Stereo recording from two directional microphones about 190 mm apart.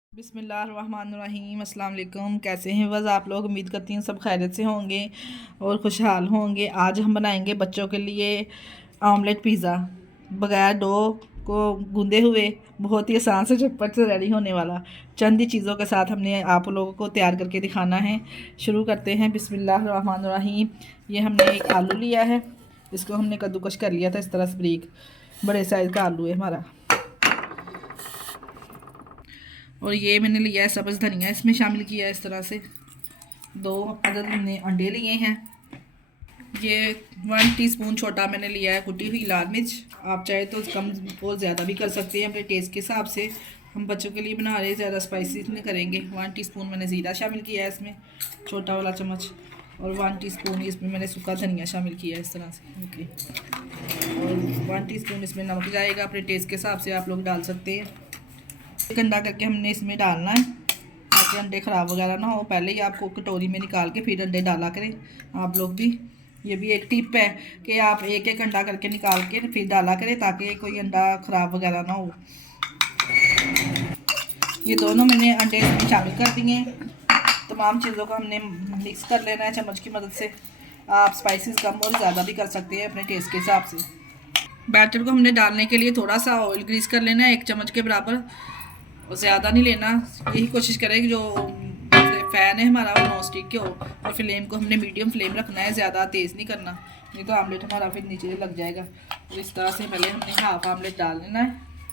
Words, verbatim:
बिस्मिल्लाहिर्रहमानिर्रहीम। अस्सलाम वालेकुम। कैसे हैं बस आप लोग? उम्मीद करती हूँ सब खैरियत से होंगे और खुशहाल होंगे। आज हम बनाएंगे बच्चों के लिए ऑमलेट पिज़्ज़ा बग़ैर डो को गूंदे हुए, बहुत ही आसान से झटपट से रेडी होने वाला। चंद ही चीज़ों के साथ हमने आप लोगों को तैयार करके दिखाना है। शुरू करते हैं। बिस्मिल्लाहिर्रहमानिर्रहीम। ये हमने एक आलू लिया है, इसको हमने कद्दूकश कर लिया था इस तरह से बारीक, बड़े साइज़ का आलू है हमारा। और ये मैंने लिया है सब्ज़ धनिया, इसमें शामिल किया है इस तरह से। दो अदद हमने अंडे लिए हैं। ये वन टीस्पून छोटा मैंने लिया है कुटी हुई लाल मिर्च। आप चाहे तो कम और ज़्यादा भी कर सकते हैं अपने टेस्ट के हिसाब से। हम बच्चों के लिए बना रहे हैं, ज़्यादा स्पाइसी नहीं करेंगे। वन टीस्पून मैंने ज़ीरा शामिल किया है इसमें, छोटा वाला चम्मच। और वन टीस्पून इसमें मैंने सूखा धनिया शामिल किया है इस तरह से। ओके। और वन टीस्पून इसमें नमक जाएगा, अपने टेस्ट के हिसाब से आप लोग डाल सकते हैं। अंडा करके हमने इसमें डालना है ताकि अंडे ख़राब वगैरह ना हो। पहले ही आपको कटोरी में निकाल के फिर अंडे डाला करें आप लोग भी। ये भी एक टिप है कि आप एक एक अंडा करके निकाल के फिर डाला करें ताकि कोई अंडा ख़राब वगैरह ना हो। ये दोनों मैंने अंडे इसमें शामिल कर दिए। तमाम चीज़ों को हमने मिक्स कर लेना है चम्मच की मदद से। आप स्पाइसेस कम और ज़्यादा भी कर सकते हैं अपने टेस्ट के हिसाब से। बैटर को हमने डालने के लिए थोड़ा सा ऑयल ग्रीस कर लेना है, एक चम्मच के बराबर, और ज़्यादा नहीं लेना। यही कोशिश करें कि जो फ़ैन है हमारा वो नॉन स्टिक के हो। और फ्लेम को हमने मीडियम फ्लेम रखना है, ज़्यादा तेज़ नहीं करना, नहीं तो आमलेट हमारा फिर नीचे लग जाएगा। और इस तरह से पहले हमने हाफ आमलेट डाल लेना है।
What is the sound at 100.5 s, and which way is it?
Speech, 60° right (ahead or behind).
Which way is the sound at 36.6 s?
55° right (ahead or behind).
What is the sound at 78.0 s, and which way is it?
Speech, 40° right (ahead or behind).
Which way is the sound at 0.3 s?
Centre (ahead or behind).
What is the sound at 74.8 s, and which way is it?
Cutlery, 20° right (ahead or behind).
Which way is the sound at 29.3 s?
50° right (ahead or behind).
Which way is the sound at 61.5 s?
45° right (ahead or behind).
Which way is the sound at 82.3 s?
45° right (ahead or behind).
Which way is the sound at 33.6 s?
50° right (ahead or behind).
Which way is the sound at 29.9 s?
55° right (ahead or behind).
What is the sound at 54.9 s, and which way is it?
Speech, 65° right (ahead or behind).